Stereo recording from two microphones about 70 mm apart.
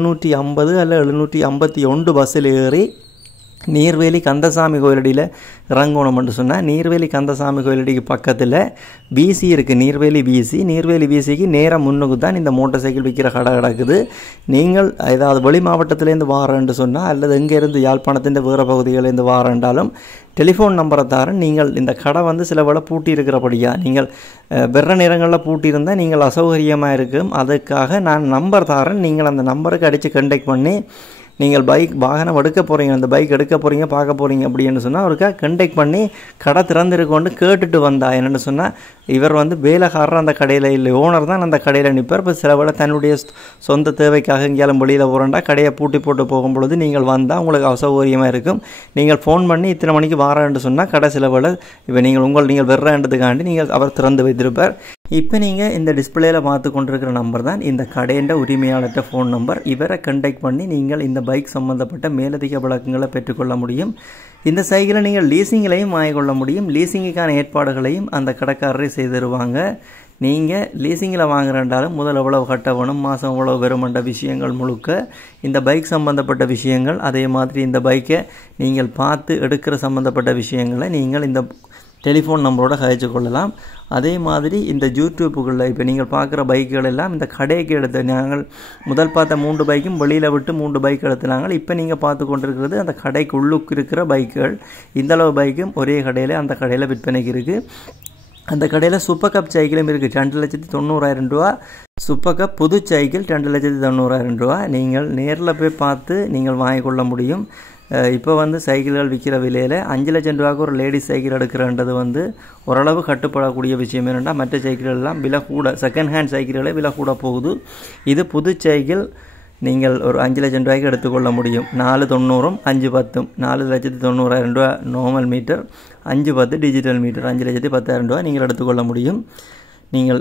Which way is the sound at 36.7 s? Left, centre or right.
Centre.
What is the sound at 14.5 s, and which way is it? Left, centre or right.
Speech, left.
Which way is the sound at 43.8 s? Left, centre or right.
Centre.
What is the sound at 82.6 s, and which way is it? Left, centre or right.
Speech, left.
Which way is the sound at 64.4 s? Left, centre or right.
Left.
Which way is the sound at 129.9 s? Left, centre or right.
Left.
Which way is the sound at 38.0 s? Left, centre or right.
Centre.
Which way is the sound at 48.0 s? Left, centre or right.
Centre.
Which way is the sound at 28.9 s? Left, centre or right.
Left.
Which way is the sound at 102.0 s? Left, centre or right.
Left.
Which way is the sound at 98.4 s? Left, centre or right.
Left.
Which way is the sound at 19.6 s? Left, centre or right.
Left.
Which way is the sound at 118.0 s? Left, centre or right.
Centre.